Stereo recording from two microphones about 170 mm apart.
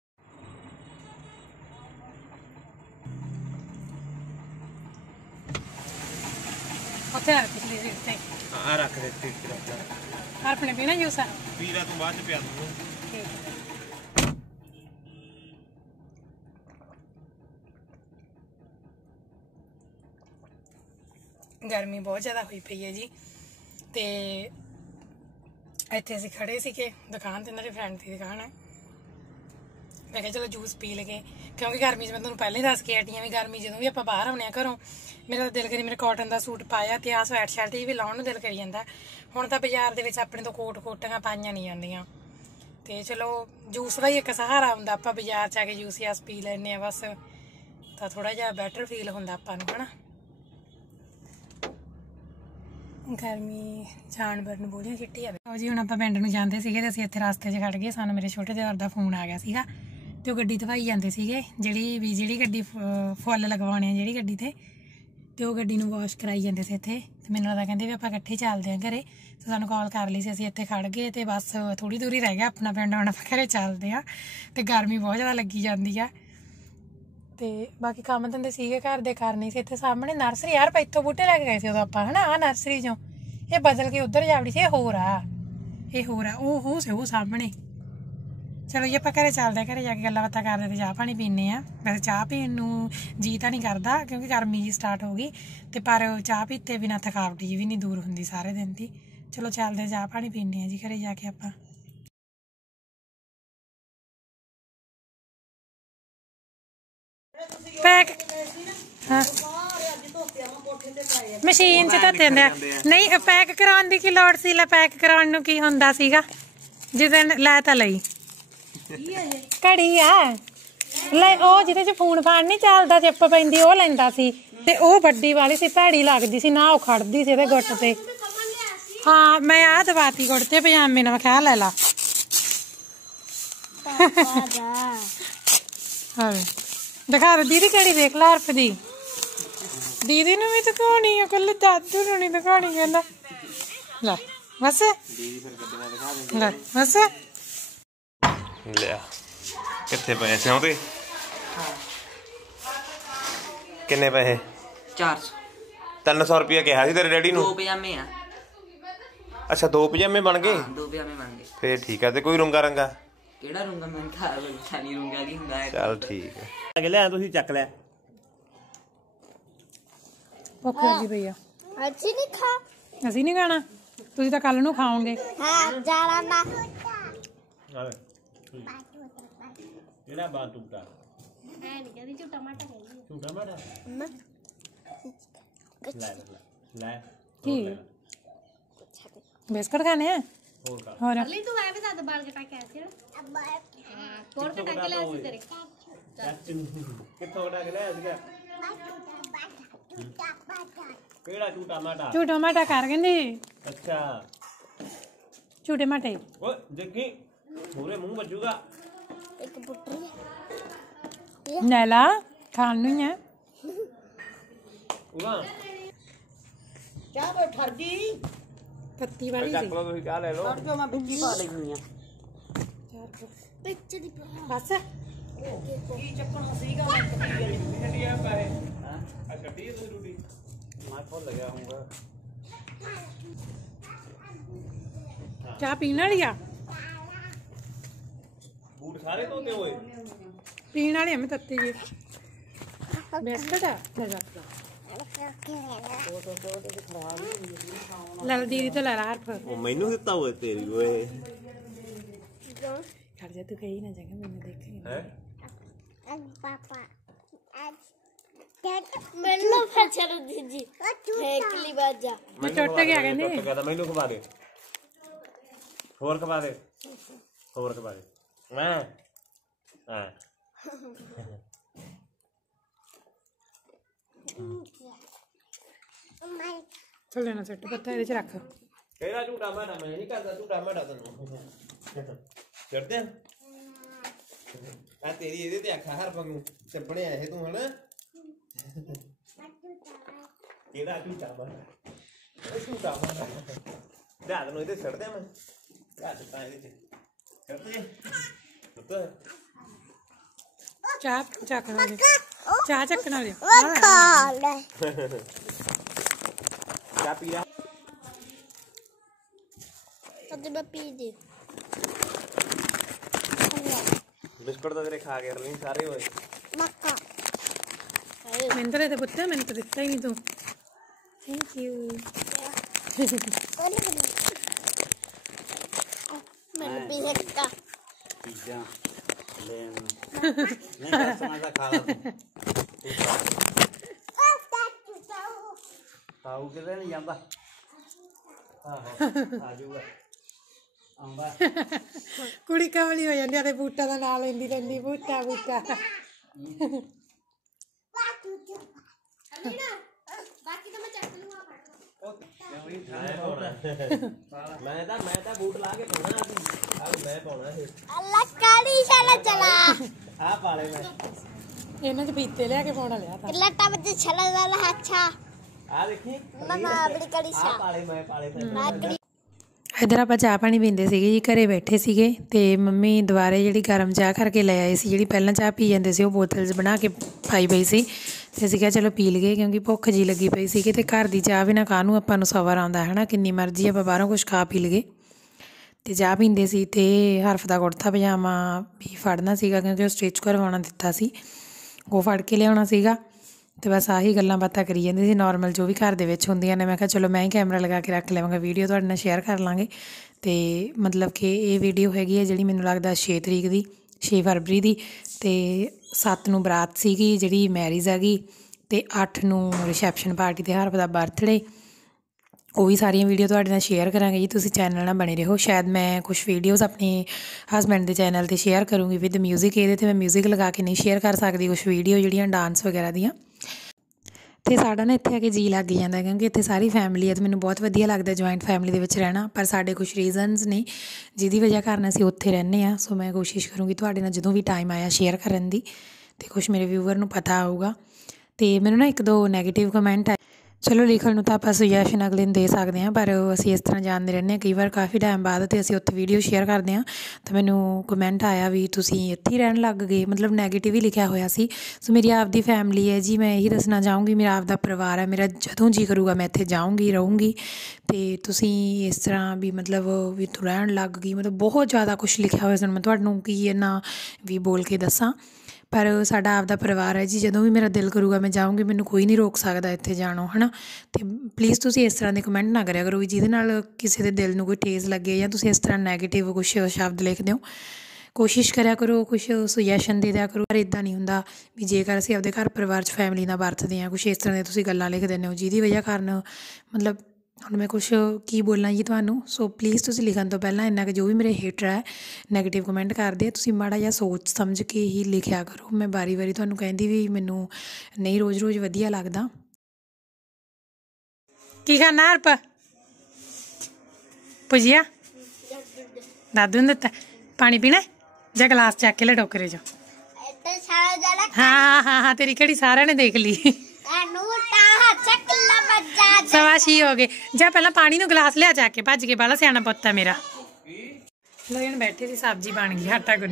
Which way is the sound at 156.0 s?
10° right (ahead or behind).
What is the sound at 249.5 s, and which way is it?
A child's voice, 30° left (ahead or behind).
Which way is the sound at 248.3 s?
Centre (ahead or behind).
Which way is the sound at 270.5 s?
40° left (ahead or behind).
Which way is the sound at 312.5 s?
55° left (ahead or behind).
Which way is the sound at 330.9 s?
5° right (ahead or behind).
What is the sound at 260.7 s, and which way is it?
Speech, 50° left (ahead or behind).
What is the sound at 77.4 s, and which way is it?
A woman's voice, centre (ahead or behind).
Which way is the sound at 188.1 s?
20° left (ahead or behind).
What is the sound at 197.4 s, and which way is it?
Speech, 30° right (ahead or behind).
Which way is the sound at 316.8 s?
55° left (ahead or behind).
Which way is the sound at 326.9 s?
25° left (ahead or behind).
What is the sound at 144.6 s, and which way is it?
Speech, 25° left (ahead or behind).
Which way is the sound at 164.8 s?
5° left (ahead or behind).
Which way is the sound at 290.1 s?
70° right (ahead or behind).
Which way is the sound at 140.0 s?
25° left (ahead or behind).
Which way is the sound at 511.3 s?
5° left (ahead or behind).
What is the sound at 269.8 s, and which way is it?
Speech, 30° left (ahead or behind).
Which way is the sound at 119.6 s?
15° right (ahead or behind).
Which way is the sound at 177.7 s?
30° right (ahead or behind).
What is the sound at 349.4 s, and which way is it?
A child's voice, 25° right (ahead or behind).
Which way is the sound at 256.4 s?
40° left (ahead or behind).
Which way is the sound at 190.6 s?
15° left (ahead or behind).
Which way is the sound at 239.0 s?
40° right (ahead or behind).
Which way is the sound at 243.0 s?
15° right (ahead or behind).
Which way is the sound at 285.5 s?
45° right (ahead or behind).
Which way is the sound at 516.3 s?
5° left (ahead or behind).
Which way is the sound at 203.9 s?
35° right (ahead or behind).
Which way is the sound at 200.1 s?
50° right (ahead or behind).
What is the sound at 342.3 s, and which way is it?
A woman's voice, 20° right (ahead or behind).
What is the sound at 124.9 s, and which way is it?
Speech, 45° right (ahead or behind).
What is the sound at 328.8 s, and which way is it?
Crumpling, 80° left.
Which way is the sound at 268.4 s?
45° left (ahead or behind).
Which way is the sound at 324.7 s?
75° left (ahead or behind).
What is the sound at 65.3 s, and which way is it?
A woman's voice, 25° left (ahead or behind).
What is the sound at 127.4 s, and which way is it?
Speech, 30° right (ahead or behind).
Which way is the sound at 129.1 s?
10° right (ahead or behind).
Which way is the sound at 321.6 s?
10° right (ahead or behind).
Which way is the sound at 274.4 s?
35° left (ahead or behind).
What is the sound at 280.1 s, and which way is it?
Speech, 45° right (ahead or behind).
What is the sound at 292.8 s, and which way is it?
Speech, 25° right (ahead or behind).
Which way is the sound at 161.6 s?
20° right (ahead or behind).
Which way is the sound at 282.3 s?
70° right (ahead or behind).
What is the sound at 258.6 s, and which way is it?
A child's voice, 40° left (ahead or behind).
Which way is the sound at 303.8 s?
5° left (ahead or behind).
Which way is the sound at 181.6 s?
55° right (ahead or behind).